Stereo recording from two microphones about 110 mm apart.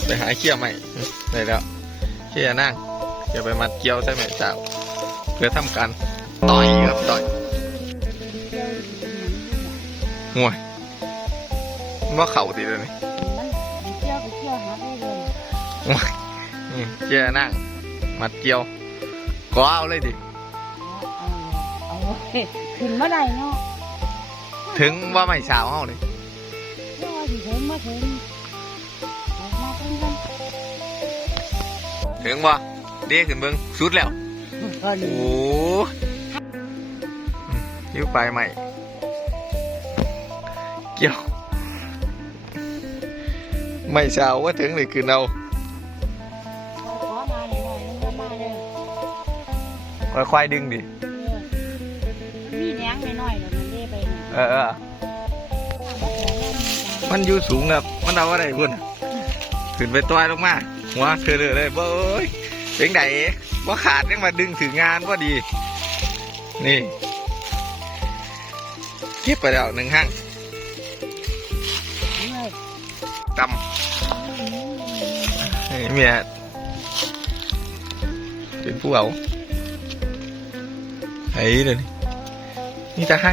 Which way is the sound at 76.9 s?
5° right (ahead or behind).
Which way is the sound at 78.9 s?
Centre (ahead or behind).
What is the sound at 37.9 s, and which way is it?
Speech, centre (ahead or behind).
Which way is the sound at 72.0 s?
5° left (ahead or behind).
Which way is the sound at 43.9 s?
5° right (ahead or behind).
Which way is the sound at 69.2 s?
Centre (ahead or behind).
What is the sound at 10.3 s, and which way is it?
Speech, 5° left (ahead or behind).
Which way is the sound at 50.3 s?
25° left (ahead or behind).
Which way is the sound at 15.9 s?
30° left (ahead or behind).